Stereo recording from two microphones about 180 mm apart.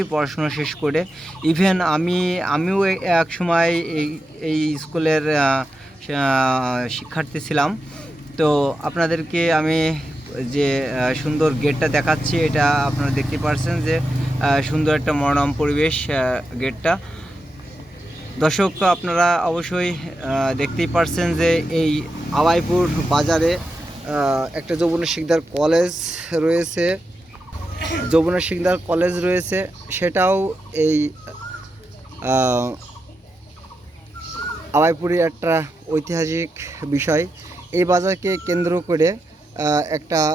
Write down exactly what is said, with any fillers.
পড়াশোনা শেষ করে। ইভেন আমি আমিও এক সময় এই এই স্কুলের শিক্ষার্থী ছিলাম। তো আপনাদেরকে আমি যে সুন্দর গেটটা দেখাচ্ছি, এটা আপনারা দেখতে পাচ্ছেন যে সুন্দর একটা মনোরম পরিবেশ গেটটা। দর্শক, আপনারা অবশ্যই দেখতেই পাচ্ছেন যে এই আওয়াইপুর বাজারে একটা যমুনা শিকদার কলেজ রয়েছে যমুনা শিকদার কলেজ রয়েছে সেটাও এই আওয়াইপুরে একটা ঐতিহাসিক বিষয়। এই বাজারকে কেন্দ্র করে একটা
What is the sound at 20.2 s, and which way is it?
Speech, centre (ahead or behind).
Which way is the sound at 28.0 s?
5° right (ahead or behind).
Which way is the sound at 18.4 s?
5° left (ahead or behind).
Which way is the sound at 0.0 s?
5° right (ahead or behind).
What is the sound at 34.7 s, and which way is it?
Speech, 15° right (ahead or behind).